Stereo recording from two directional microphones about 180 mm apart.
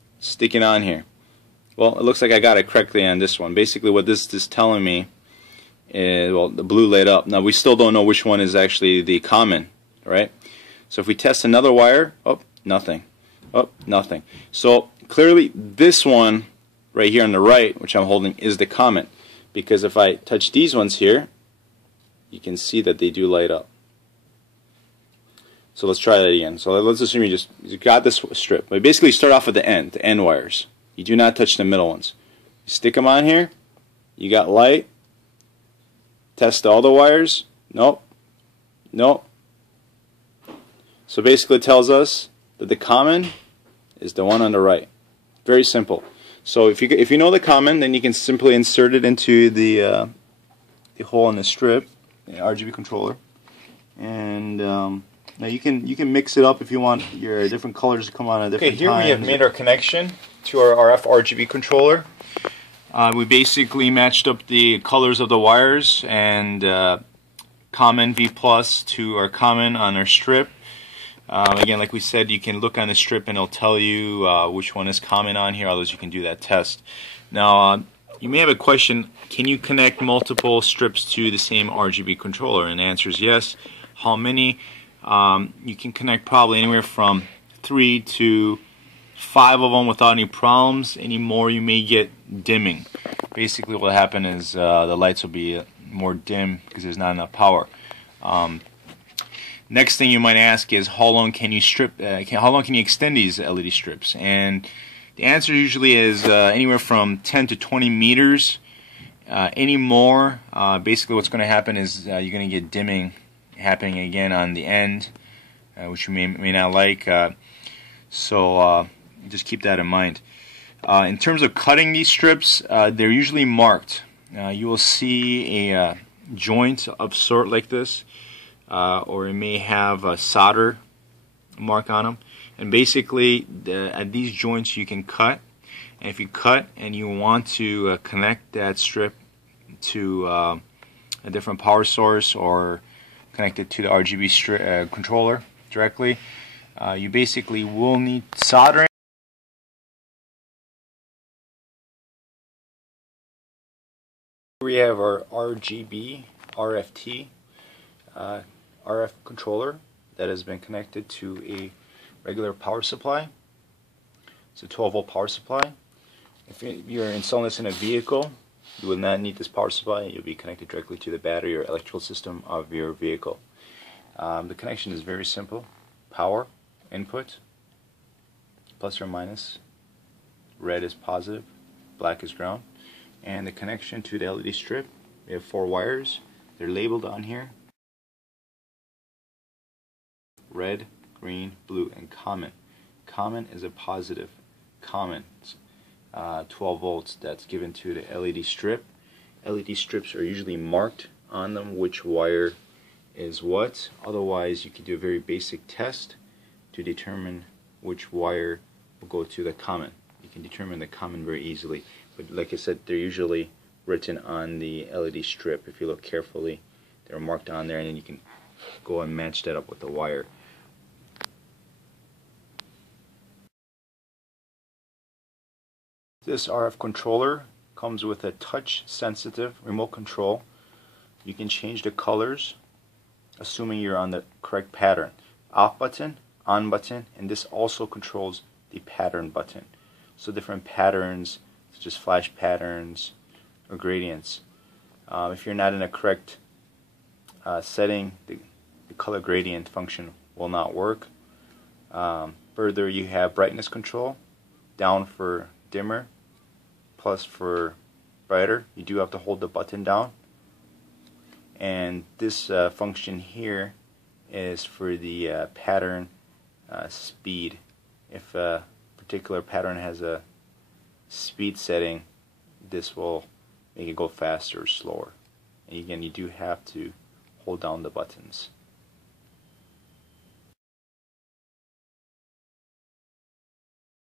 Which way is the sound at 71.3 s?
40° left (ahead or behind).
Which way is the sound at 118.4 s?
55° left (ahead or behind).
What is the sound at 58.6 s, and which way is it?
Speech, 35° left (ahead or behind).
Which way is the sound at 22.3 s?
25° left (ahead or behind).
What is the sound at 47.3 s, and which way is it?
Speech, 40° left (ahead or behind).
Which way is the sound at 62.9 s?
40° left (ahead or behind).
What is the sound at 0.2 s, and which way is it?
Speech, 35° left (ahead or behind).